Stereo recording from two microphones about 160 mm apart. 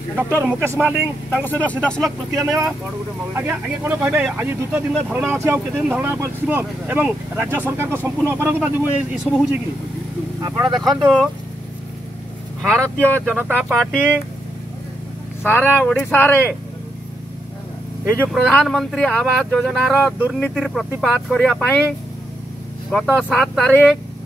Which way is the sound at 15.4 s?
10° left (ahead or behind).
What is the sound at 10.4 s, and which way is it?
Speech, 25° right (ahead or behind).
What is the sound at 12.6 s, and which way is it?
Speech, 15° right (ahead or behind).